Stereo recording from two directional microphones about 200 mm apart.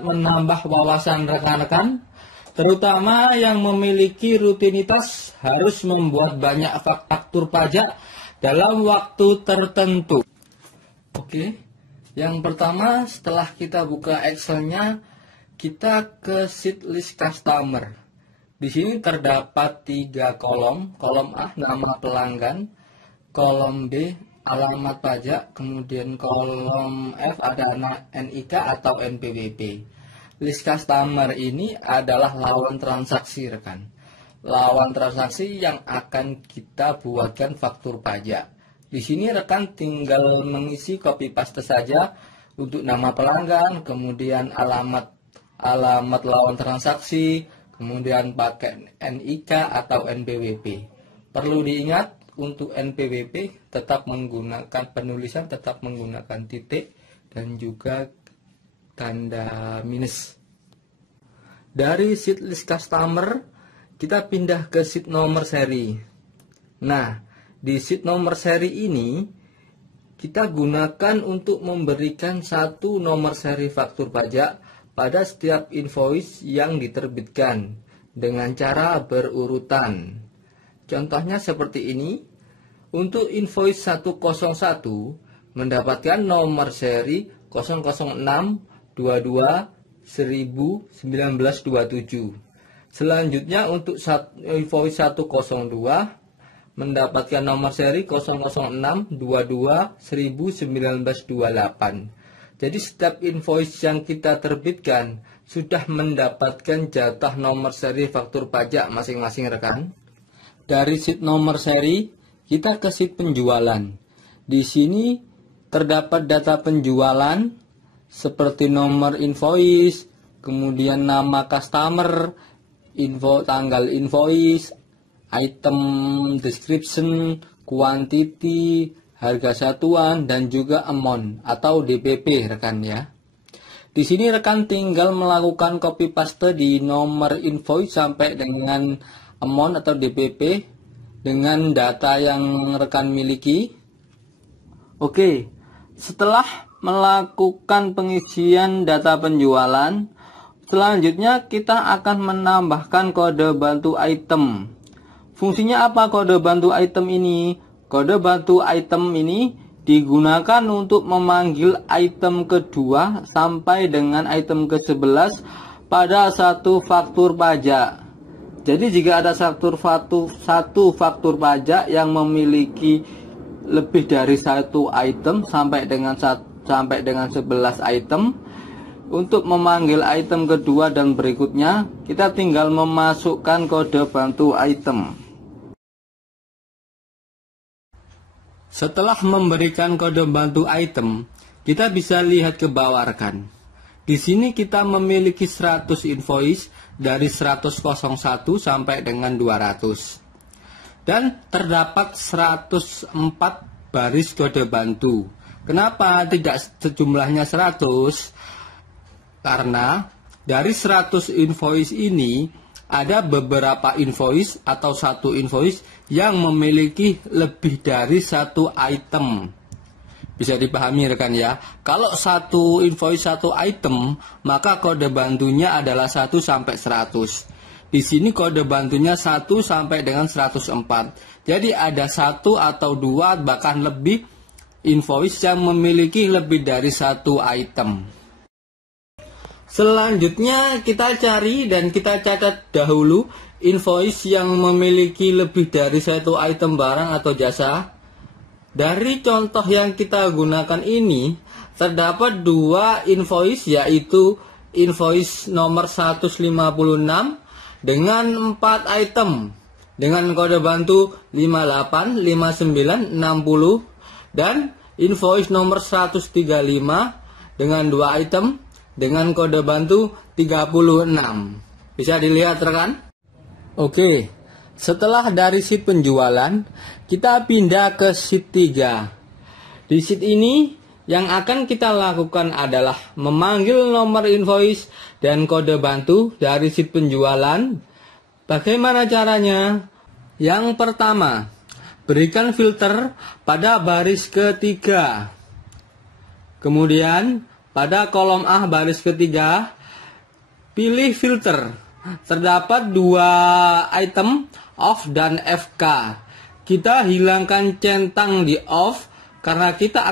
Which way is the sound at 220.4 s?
40° left (ahead or behind).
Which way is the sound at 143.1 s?
25° left (ahead or behind).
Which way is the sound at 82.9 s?
55° left (ahead or behind).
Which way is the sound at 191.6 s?
40° left (ahead or behind).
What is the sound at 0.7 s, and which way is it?
A man's voice, 40° left (ahead or behind).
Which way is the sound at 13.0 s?
55° left (ahead or behind).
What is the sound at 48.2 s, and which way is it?
Speech, 50° left (ahead or behind).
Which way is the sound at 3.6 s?
40° left (ahead or behind).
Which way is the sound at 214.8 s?
45° left (ahead or behind).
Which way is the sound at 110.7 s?
25° left (ahead or behind).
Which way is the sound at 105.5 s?
50° left (ahead or behind).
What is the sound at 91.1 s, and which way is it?
Speech, 50° left (ahead or behind).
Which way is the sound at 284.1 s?
Centre (ahead or behind).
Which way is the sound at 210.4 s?
40° left (ahead or behind).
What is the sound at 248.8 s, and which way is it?
Speech, 25° left (ahead or behind).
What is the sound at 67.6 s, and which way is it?
Speech, 60° left (ahead or behind).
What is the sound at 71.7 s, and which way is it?
Speech, 50° left (ahead or behind).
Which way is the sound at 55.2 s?
55° left (ahead or behind).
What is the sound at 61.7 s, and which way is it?
Speech, 60° left (ahead or behind).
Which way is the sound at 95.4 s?
50° left (ahead or behind).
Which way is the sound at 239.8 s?
25° left (ahead or behind).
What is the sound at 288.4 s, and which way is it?
Speech, 20° left (ahead or behind).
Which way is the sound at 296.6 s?
25° left (ahead or behind).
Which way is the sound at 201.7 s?
40° left (ahead or behind).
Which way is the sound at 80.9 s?
50° left (ahead or behind).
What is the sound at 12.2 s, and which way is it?
Speech, 55° left (ahead or behind).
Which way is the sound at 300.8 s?
30° left (ahead or behind).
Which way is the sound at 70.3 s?
50° left (ahead or behind).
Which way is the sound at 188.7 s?
40° left (ahead or behind).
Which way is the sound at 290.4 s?
25° left (ahead or behind).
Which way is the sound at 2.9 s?
10° left (ahead or behind).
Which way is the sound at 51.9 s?
55° left (ahead or behind).